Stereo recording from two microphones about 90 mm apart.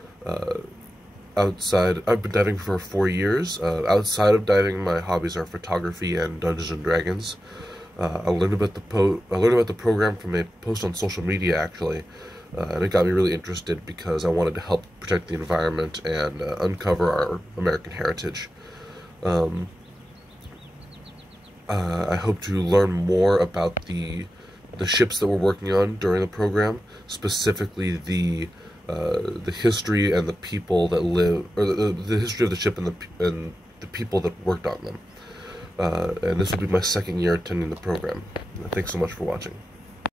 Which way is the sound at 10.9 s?
40° right (ahead or behind).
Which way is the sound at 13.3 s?
45° right (ahead or behind).